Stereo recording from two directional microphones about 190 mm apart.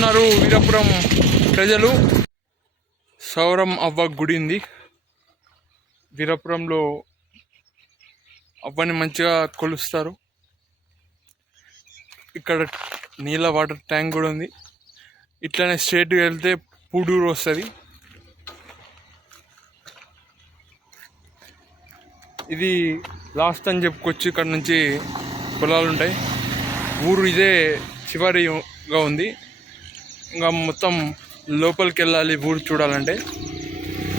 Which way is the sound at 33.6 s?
40° right (ahead or behind).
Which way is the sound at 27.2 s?
Centre (ahead or behind).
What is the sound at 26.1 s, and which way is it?
Vehicle, 35° right (ahead or behind).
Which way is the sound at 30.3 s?
5° left (ahead or behind).